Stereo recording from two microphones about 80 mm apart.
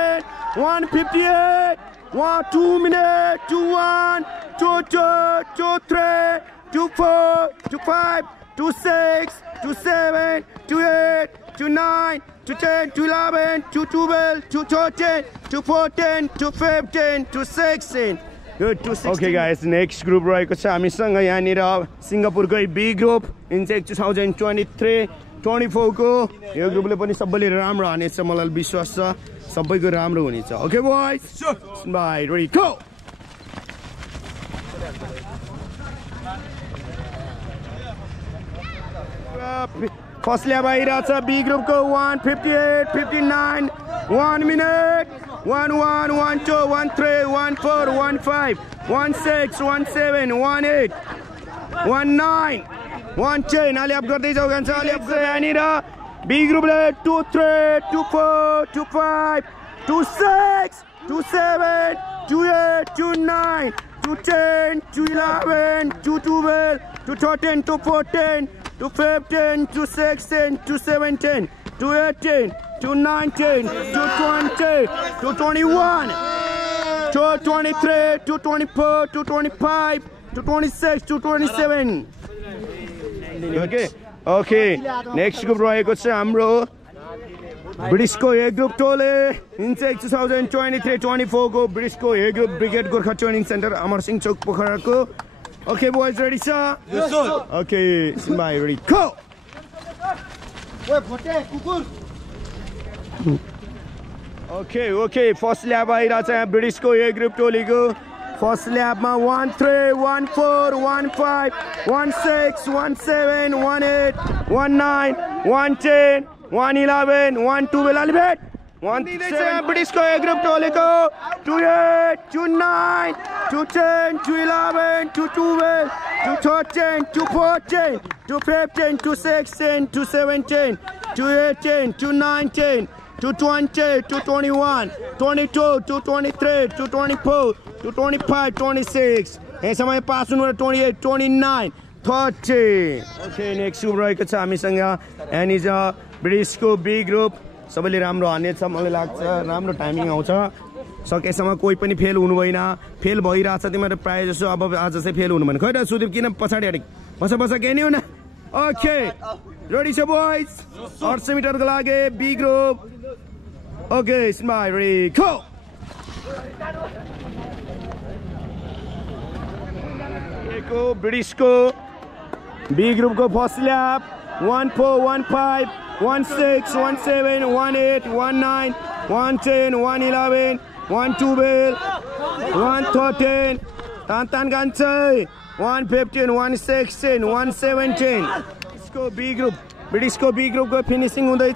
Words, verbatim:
one fifty-eight, one, two minutes, two one, two two, two three, two four, two five, two six, two seven, two eight, two nine, two ten, two eleven, two twelve, two thirteen, two fourteen, two fifteen, two sixteen. Good, two sixteen. Okay guys, next group रहेको छ हामीसँग यहाँनिर सिङ्गापुरकै B group intake two thousand twenty-three twenty-four को यो ग्रुपले पनि सबैले राम्रो हानेछ मलाई विश्वास छ सबैको राम्रो हुनेछ. Okay boys, bye, ready go. First ल्या बाहिर छ बी ग्रुप को one fifty-eight, fifty-nine, one minute, one one, one two, one three, one four, one five, one six, one seven, one eight, one nine, one ten. अलि up गर्दै जाऊ गान्छ अलि up यहाँनिर B ग्रुपले two three, two four, two five, two six, two seven, two eight, two nine, two ten, two eleven, two twelve, two thirteen, two fourteen, two fifteen, two sixteen, two seventeen, two eighteen, two nineteen, two twenty, two twenty-one, two twenty-three, two twenty-four, two twenty-five, two twenty-six, two twenty-seven. Okay, okay. Next group रहेको छ हाम्रो ब्रिटिशको ए group टोले intake two thousand twenty-three twenty-four को ब्रिटिशको ए group brigade Gorkha training centre Amar Singh चौक पोखराको. Okay boys, ready sir? Yes sir. Okay, Simbai, ready go. Okay, okay. First lap आइरा छ British को ए group टोलीको. First lap मा one three, one four, one five, one six, one seven, one eight, one nine, one ten, one eleven, one twelve अलबेट. one seven British को ए group टोलीको. two eight, two nine, two ten, two eleven, two twelve, two thirteen, two fourteen, two fifteen, two sixteen, two seventeen, two eighteen, two nineteen, two twenty, two twenty-one, twenty-two, two twenty-three, two twenty-four, two twenty-five, twenty-six. ए समय पास हुनु twenty-eight, twenty-nine, thirty. Okay, next group रहेको छ हामीसँग and is a British को B group. सबैले राम्रो हान्ने छ मलाई लाग्छ राम्रो टाइमिङ आउँछ सकेसम्म कोही पनि फेल हुनु भएन फेल भइराछ तिम्रो प्राय जसो अब आज चाहिँ फेल हुनु भएन खै त सुदीप किन पछाडी हटे बस बस के नि हुन. ओके रेडी छ बोys eight hundred मिटर को लागि B group. Okay smile ready गो. एको ब्रिटिश को बी ग्रुप को first lap one four, one five, one six, one seven, one eight, one nine, one ten, one eleven, one twelve, one thirteen, Tantan Gansai, one fifteen, one sixteen, one seventeen. British को B group, British को B group को finishing हुँदै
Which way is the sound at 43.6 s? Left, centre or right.
Centre.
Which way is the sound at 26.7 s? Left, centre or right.
Centre.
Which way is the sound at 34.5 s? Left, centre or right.
Centre.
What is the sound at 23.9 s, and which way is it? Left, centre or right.
A man's voice, left.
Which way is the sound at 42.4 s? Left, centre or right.
Left.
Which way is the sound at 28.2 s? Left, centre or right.
Right.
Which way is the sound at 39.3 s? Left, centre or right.
Centre.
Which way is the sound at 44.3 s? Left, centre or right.
Left.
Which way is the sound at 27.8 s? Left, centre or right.
Right.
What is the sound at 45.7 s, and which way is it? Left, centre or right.
Speech, centre.